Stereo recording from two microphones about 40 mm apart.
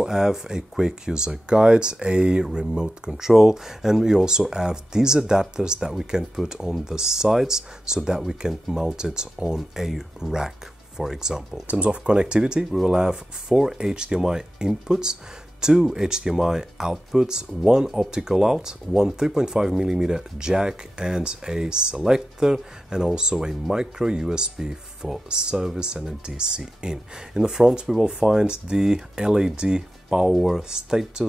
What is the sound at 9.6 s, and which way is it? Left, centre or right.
Speech, centre.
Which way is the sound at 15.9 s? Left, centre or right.
Centre.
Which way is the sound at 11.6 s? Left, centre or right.
Right.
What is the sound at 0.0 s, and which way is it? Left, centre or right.
Speech, centre.